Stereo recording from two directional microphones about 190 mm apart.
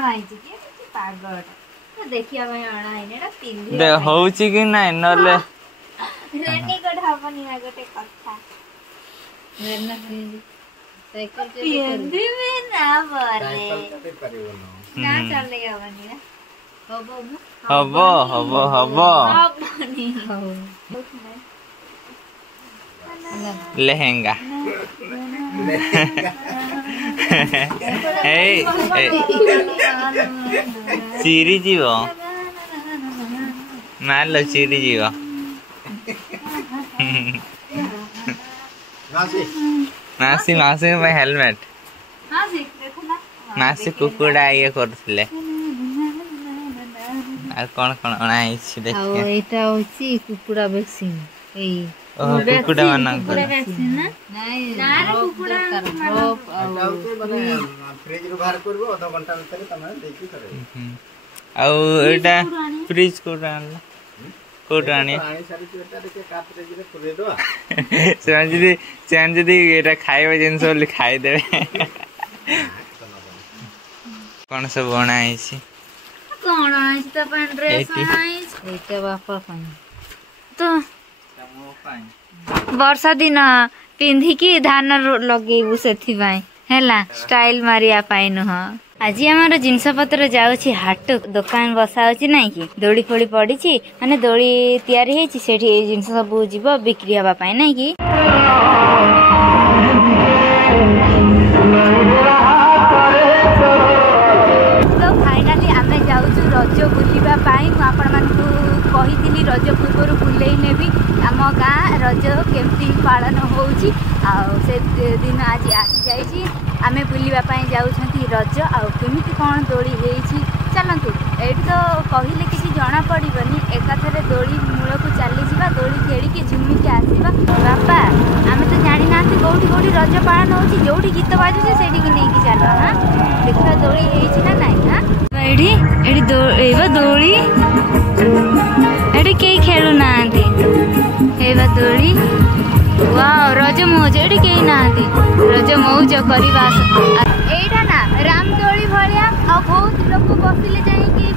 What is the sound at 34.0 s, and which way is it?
Speech, 5° right (ahead or behind).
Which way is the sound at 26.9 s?
Centre (ahead or behind).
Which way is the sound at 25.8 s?
5° right (ahead or behind).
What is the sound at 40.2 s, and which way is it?
Speech, 20° right (ahead or behind).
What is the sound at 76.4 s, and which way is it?
Speech, 30° left (ahead or behind).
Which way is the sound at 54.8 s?
60° right (ahead or behind).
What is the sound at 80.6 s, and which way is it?
Speech, 10° right (ahead or behind).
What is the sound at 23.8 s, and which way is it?
Speech, centre (ahead or behind).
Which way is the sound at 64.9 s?
Centre (ahead or behind).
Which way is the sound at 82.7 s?
15° right (ahead or behind).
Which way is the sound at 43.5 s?
15° right (ahead or behind).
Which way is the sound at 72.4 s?
15° right (ahead or behind).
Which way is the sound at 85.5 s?
30° right (ahead or behind).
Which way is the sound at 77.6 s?
10° right (ahead or behind).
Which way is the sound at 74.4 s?
5° right (ahead or behind).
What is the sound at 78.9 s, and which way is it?
A woman's voice, 5° left (ahead or behind).